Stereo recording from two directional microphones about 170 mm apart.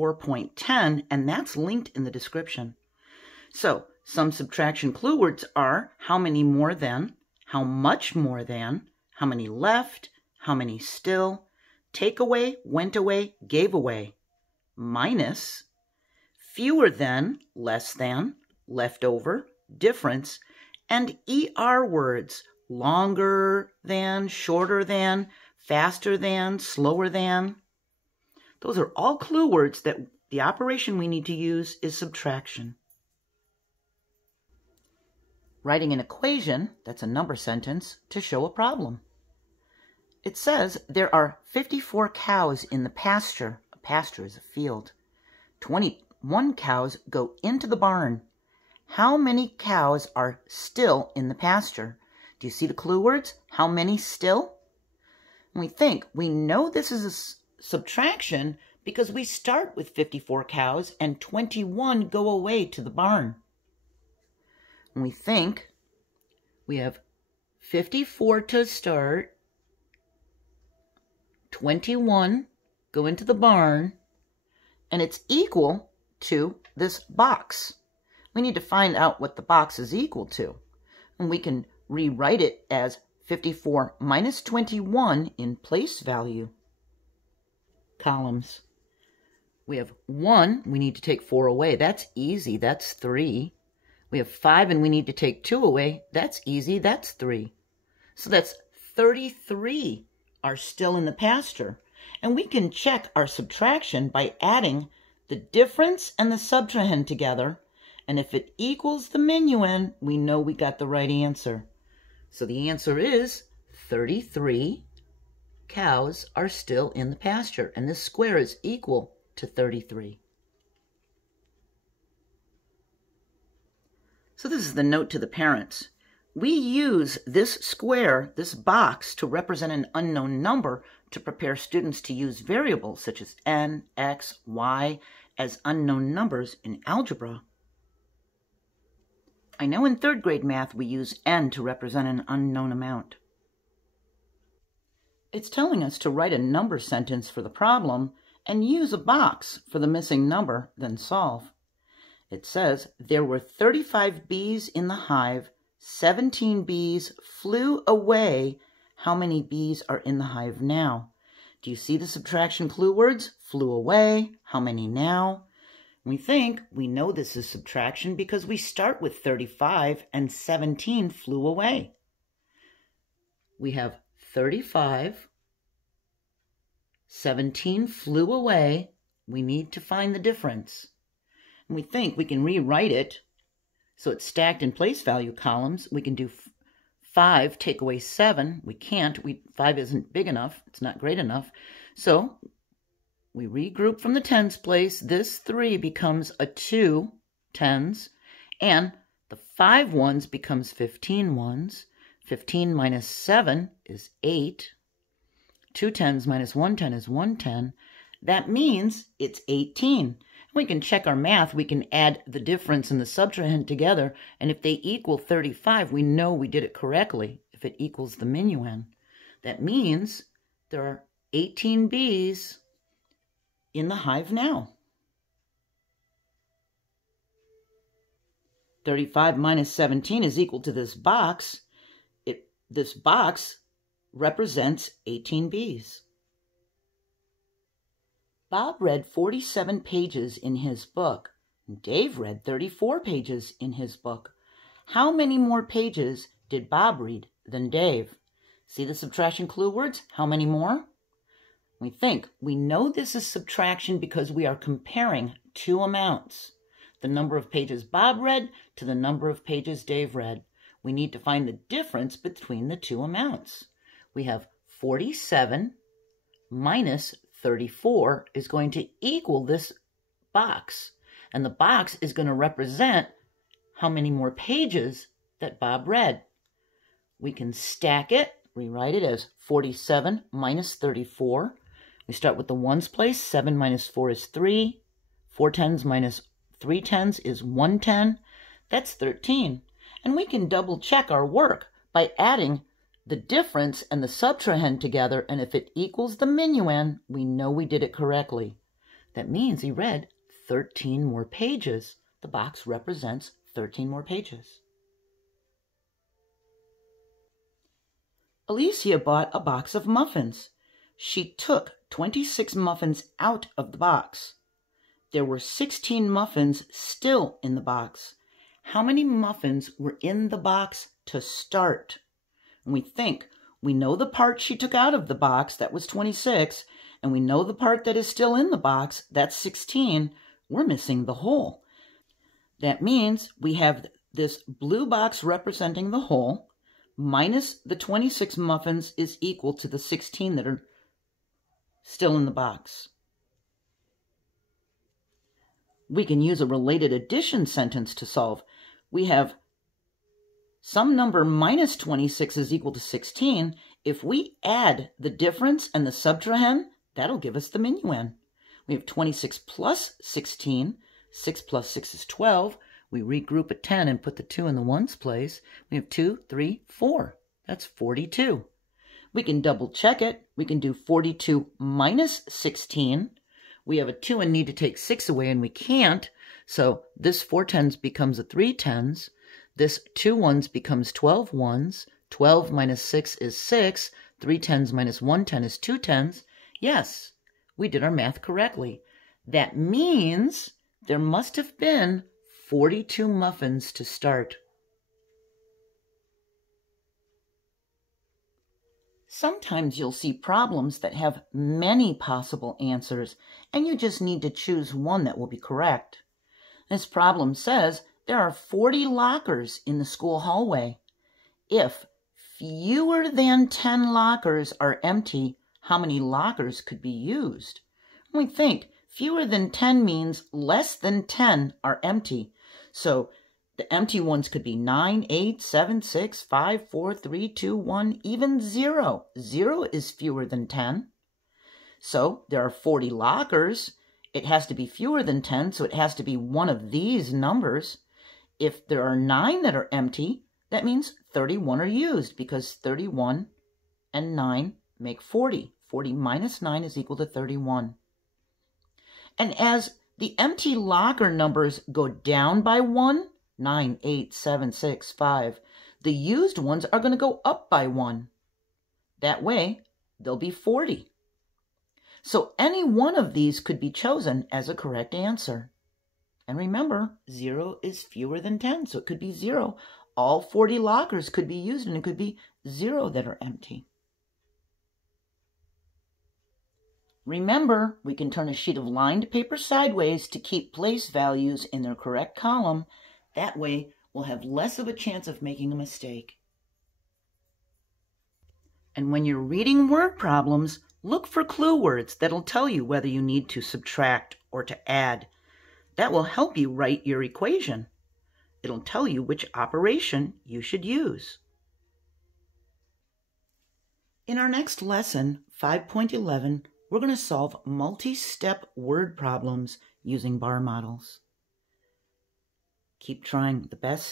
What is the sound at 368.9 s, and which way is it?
Speech, 35° left (ahead or behind).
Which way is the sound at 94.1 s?
60° left (ahead or behind).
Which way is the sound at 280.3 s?
30° left (ahead or behind).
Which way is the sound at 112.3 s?
50° left (ahead or behind).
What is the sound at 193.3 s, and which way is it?
Speech, 55° left (ahead or behind).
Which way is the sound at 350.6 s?
30° left (ahead or behind).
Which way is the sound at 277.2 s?
50° left (ahead or behind).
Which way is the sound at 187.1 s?
55° left (ahead or behind).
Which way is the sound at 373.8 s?
40° left (ahead or behind).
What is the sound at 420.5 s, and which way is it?
Speech, 30° left (ahead or behind).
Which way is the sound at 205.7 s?
55° left (ahead or behind).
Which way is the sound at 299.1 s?
50° left (ahead or behind).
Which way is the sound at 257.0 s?
45° left (ahead or behind).